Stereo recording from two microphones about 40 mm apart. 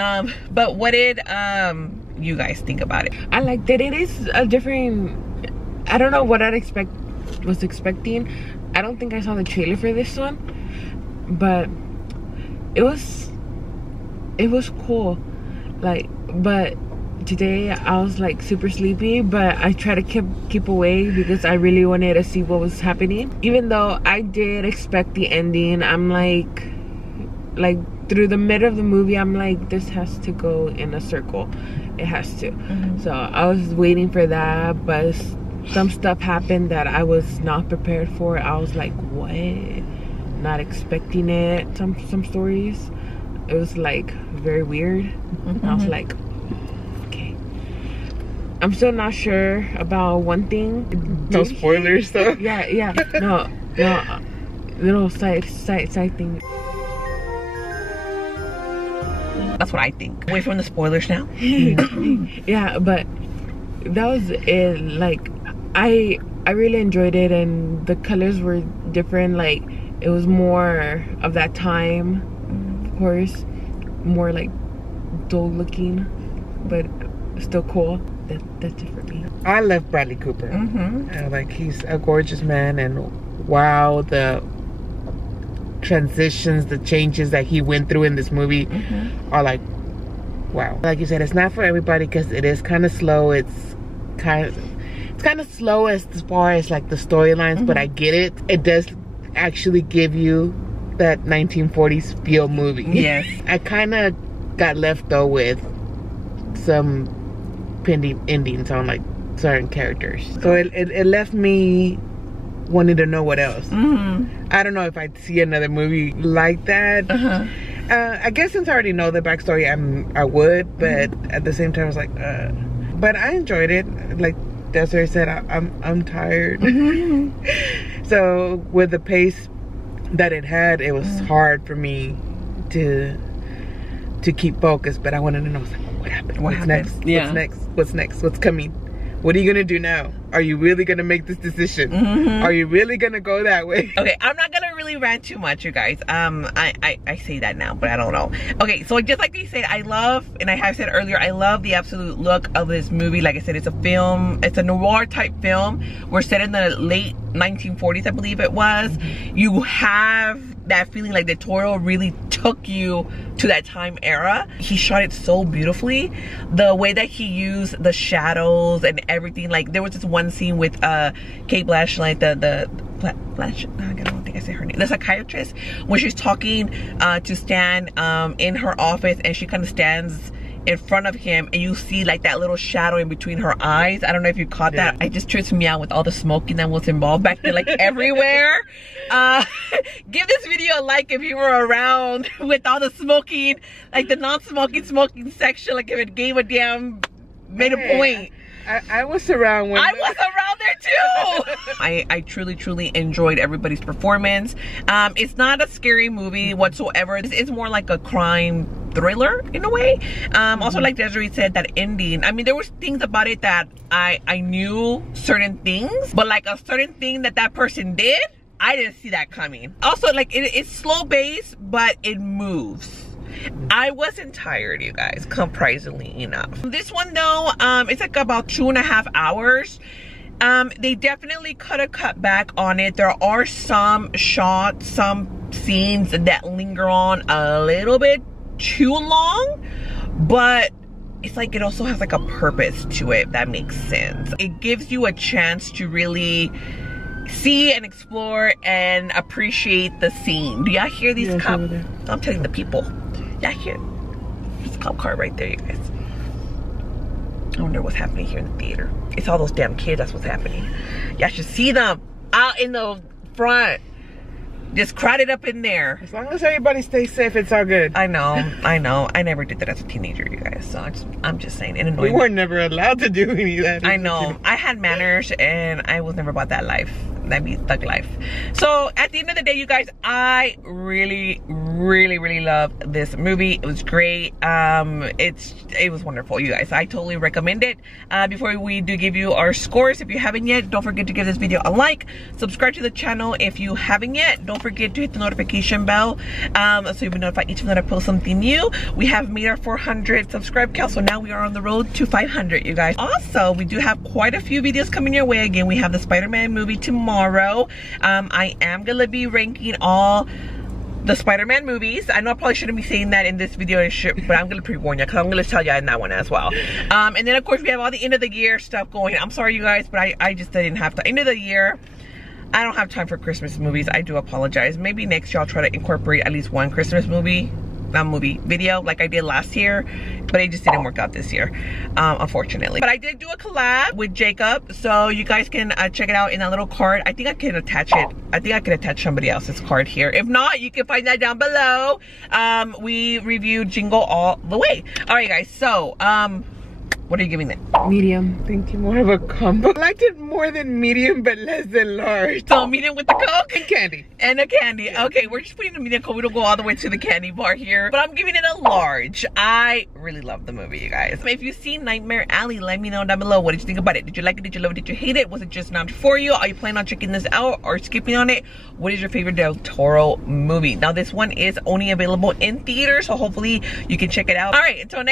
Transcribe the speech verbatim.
Um, but what did um you guys think about it? I liked it. It is a different, I don't know what I'd expect was expecting. I don't think I saw the trailer for this one, but it was it was cool. Like, but today I was like super sleepy, but I tried to keep keep awake because I really wanted to see what was happening. Even though I did expect the ending, I'm like like through the middle of the movie, I'm like, this has to go in a circle. It has to. Mm-hmm. So I was waiting for that, but some stuff happened that I was not prepared for. I was like, what? Not expecting it. Some some stories, it was like very weird. Mm-hmm. I was like, okay. I'm still not sure about one thing. No spoilers though. Yeah, yeah. No, no. Little side side side thing. That's what I think. Away from the spoilers now. Yeah, but that was it. Like, I I really enjoyed it, and the colors were different. Like, it was more of that time, of course, more like dull looking, but still cool. That that's it for me. I love Bradley Cooper. Mm-hmm. uh, like, he's a gorgeous man, and wow, the transitions, the changes that he went through in this movie mm-hmm. are like, wow. Like you said, it's not for everybody because it is kind of slow. It's kind of it's kind of slow as far as like the storylines, mm-hmm. but I get it. It does actually give you that nineteen forties feel movie. Yes. I kind of got left though with some pending endings on like certain characters, so it, it, it left me wanting to know what else. Mm-hmm. I don't know if I'd see another movie like that. Uh-huh. uh, I guess since I already know the backstory, I'm I would, but mm-hmm. at the same time I was like, uh. but I enjoyed it. Like Desiree said, I, I'm I'm tired. Mm-hmm. So with the pace that it had, it was mm-hmm. hard for me to to keep focused. But I wanted to know, like, what happened? What What's happened? next? Yeah. What's next? What's next? What's coming? What are you gonna do now? Are you really gonna make this decision? Mm-hmm. Are you really gonna go that way? Okay, I'm not gonna really rant too much, you guys. Um, I, I, I say that now, but I don't know. Okay, so just like they said, I love, and I have said earlier, I love the absolute look of this movie. Like I said, it's a film, it's a noir type film. We're set in the late nineteen forties, I believe it was. Mm-hmm. You have that feeling like Del Toro really took you to that time era. He shot it so beautifully. The way that he used the shadows and everything, like there was this one scene with uh Cate Blanchett, the the Blanchett, I don't think I say her name, the psychiatrist, when she's talking uh to Stan um in her office, and she kind of stands in front of him and you see like that little shadow in between her eyes. I don't know if you caught yeah. that. It just trips me out with all the smoking that was involved back there, like everywhere. Uh, give this video a like if you were around with all the smoking, like the non-smoking smoking section, like if it gave a damn made hey, a point. I, I was around when I was around there too. I, I truly, truly enjoyed everybody's performance. Um, it's not a scary movie whatsoever. It's, it's more like a crime thriller in a way. Um, also, like Desiree said, that ending. I mean, there was things about it that I I knew certain things, but like a certain thing that that person did, I didn't see that coming. Also, like it, it's slow paced, but it moves. I wasn't tired, you guys, surprisingly enough. This one though, um, it's like about two and a half hours. Um, they definitely could have cut back on it. There are some shots, some scenes that linger on a little bit too long, but it's like it also has like a purpose to it, if that makes sense. It gives you a chance to really see and explore and appreciate the scene. Do y'all hear these yeah, cop? I'm telling the people. Y'all hear this cop car right there, you guys. I wonder what's happening here in the theater. It's all those damn kids. That's what's happening. Y'all should see them out in the front, just crowded up in there. As long as everybody stays safe, it's all good. I know, I know. I never did that as a teenager, you guys. So I'm just, I'm just saying, it annoyed me. We were never allowed to do any of that. I know. I had manners, and I was never about that life. That'd be thug life. So at the end of the day, you guys, I really, really, really love this movie. It was great. Um, it's it was wonderful, you guys. I totally recommend it. Uh, before we do give you our scores, if you haven't yet, don't forget to give this video a like. Subscribe to the channel if you haven't yet. Don't forget to hit the notification bell um, so you'll be notified each time that I post something new. We have made our four hundred subscribe count, so now we are on the road to five hundred, you guys. Also, we do have quite a few videos coming your way. Again, we have the Spider-Man movie tomorrow. Tomorrow. Um, I am gonna be ranking all the Spider-Man movies. I know I probably shouldn't be saying that in this video, but I'm gonna pre-warn you because I'm gonna tell you in that one as well. Um, and then of course we have all the end of the year stuff going. I'm sorry, you guys, but I, I just didn't have to. End of the year, I don't have time for Christmas movies. I do apologize. Maybe next year I'll try to incorporate at least one Christmas movie. Not movie, video like I did last year, but it just didn't work out this year, um, unfortunately. But I did do a collab with Jacob, so you guys can uh, check it out in that little card. I think I can attach it. I think I can attach somebody else's card here. If not, you can find that down below. Um, we reviewed Jingle All the Way. All right, guys. So, um, what are you giving it? Medium. Thank you. More of a combo. I liked it more than medium, but less than large. So medium with the Coke? And candy. And a candy. Yeah. Okay, we're just putting the medium Coke. We don't go all the way to the candy bar here. But I'm giving it a large. I really love the movie, you guys. If you've seen Nightmare Alley, let me know down below. What did you think about it? Did you like it? Did you love it? Did you hate it? Was it just not for you? Are you planning on checking this out or skipping on it? What is your favorite Del Toro movie? Now, this one is only available in theaters, so hopefully you can check it out. All right, until next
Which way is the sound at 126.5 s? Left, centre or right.
Centre.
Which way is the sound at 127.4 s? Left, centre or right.
Centre.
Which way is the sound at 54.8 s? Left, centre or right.
Centre.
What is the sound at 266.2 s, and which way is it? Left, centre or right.
Speech, centre.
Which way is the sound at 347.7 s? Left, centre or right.
Centre.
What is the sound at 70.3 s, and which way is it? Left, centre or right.
Speech, centre.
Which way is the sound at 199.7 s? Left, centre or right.
Centre.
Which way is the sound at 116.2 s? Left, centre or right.
Centre.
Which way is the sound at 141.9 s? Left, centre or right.
Centre.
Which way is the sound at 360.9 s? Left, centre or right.
Centre.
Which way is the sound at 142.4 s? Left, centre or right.
Centre.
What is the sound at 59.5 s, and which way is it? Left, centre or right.
A woman's voice, centre.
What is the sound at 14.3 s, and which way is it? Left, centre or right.
Speech, centre.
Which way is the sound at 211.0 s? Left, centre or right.
Left.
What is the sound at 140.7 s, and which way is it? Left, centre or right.
Speech, centre.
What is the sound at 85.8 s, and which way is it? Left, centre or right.
Speech, centre.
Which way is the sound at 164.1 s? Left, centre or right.
Centre.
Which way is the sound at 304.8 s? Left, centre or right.
Centre.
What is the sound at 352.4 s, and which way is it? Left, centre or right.
Speech, centre.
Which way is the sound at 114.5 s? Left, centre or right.
Centre.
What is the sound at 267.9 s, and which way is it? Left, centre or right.
Speech, centre.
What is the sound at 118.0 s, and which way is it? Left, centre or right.
Speech, centre.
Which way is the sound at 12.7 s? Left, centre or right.
Centre.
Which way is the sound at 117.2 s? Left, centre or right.
Centre.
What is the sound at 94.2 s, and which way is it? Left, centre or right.
Speech, centre.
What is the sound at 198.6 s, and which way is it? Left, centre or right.
Speech, centre.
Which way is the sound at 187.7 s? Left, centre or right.
Centre.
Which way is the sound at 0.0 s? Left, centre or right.
Centre.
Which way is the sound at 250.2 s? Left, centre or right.
Left.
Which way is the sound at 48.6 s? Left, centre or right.
Centre.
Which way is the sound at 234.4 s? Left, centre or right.
Centre.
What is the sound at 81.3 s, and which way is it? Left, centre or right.
Speech, centre.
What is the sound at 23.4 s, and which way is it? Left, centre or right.
A man's voice, centre.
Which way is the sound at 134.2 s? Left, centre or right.
Centre.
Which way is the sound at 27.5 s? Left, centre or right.
Centre.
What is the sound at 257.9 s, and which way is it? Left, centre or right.
Speech, centre.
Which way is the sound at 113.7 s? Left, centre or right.
Centre.